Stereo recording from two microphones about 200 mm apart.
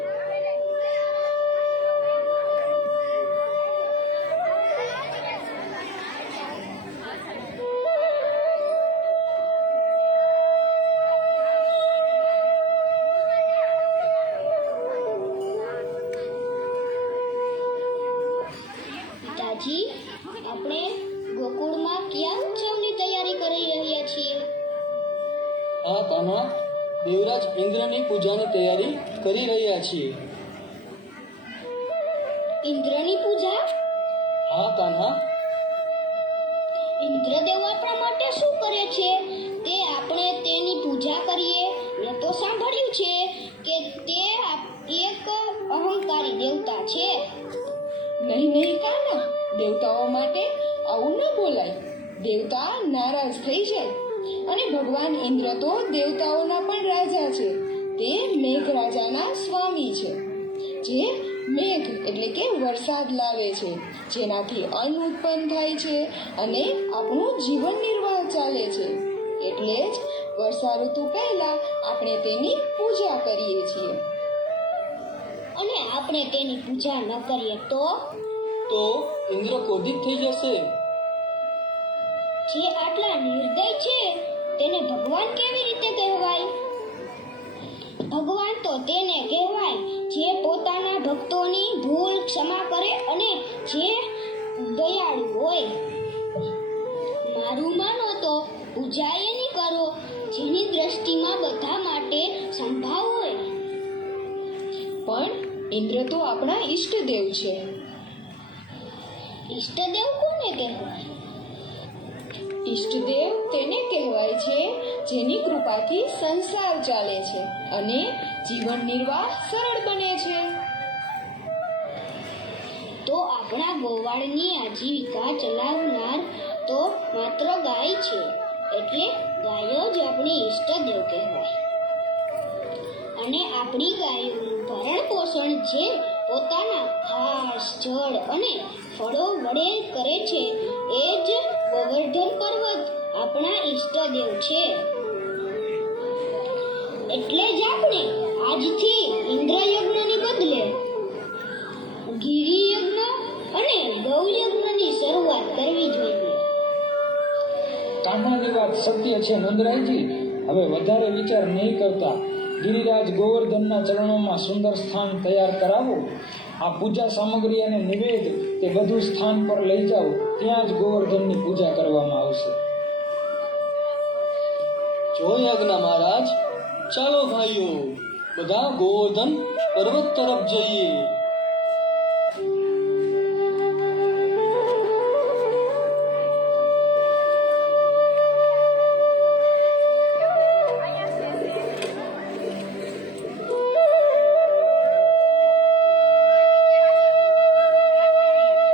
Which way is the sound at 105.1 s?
25° left (ahead or behind).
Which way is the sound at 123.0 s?
25° left (ahead or behind).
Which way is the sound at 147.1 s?
25° left (ahead or behind).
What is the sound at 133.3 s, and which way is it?
A child's voice, 25° left (ahead or behind).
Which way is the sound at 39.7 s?
25° left (ahead or behind).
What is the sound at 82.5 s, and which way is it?
A child's voice, 25° left (ahead or behind).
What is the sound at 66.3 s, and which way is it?
A child's voice, 25° left (ahead or behind).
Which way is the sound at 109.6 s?
25° left (ahead or behind).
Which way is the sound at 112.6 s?
25° left (ahead or behind).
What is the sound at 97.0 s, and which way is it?
A child's voice, 25° left (ahead or behind).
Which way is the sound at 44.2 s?
25° left (ahead or behind).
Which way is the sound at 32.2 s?
25° left (ahead or behind).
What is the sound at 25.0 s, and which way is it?
Music, 25° left (ahead or behind).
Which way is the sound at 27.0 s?
25° left (ahead or behind).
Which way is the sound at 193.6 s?
25° left (ahead or behind).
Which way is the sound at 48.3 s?
25° left (ahead or behind).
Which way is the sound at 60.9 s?
25° left (ahead or behind).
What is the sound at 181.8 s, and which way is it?
Music, 25° left (ahead or behind).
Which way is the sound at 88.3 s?
25° left (ahead or behind).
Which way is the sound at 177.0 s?
25° left (ahead or behind).